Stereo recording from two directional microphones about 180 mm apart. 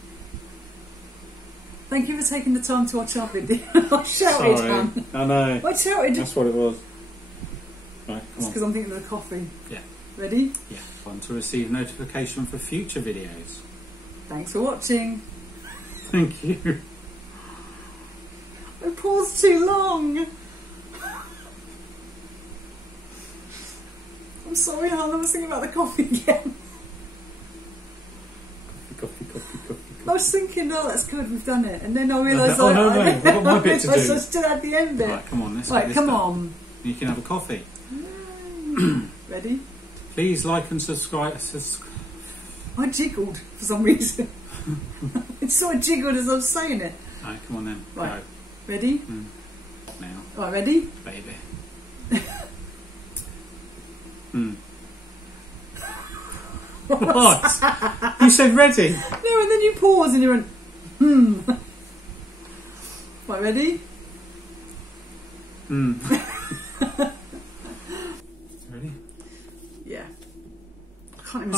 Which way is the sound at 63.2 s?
15° right (ahead or behind).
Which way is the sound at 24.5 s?
15° right (ahead or behind).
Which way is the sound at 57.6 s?
15° right (ahead or behind).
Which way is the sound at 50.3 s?
15° right (ahead or behind).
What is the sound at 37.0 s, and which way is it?
Speech, 10° left (ahead or behind).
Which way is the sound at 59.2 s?
15° right (ahead or behind).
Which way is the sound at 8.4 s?
15° right (ahead or behind).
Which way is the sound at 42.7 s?
15° right (ahead or behind).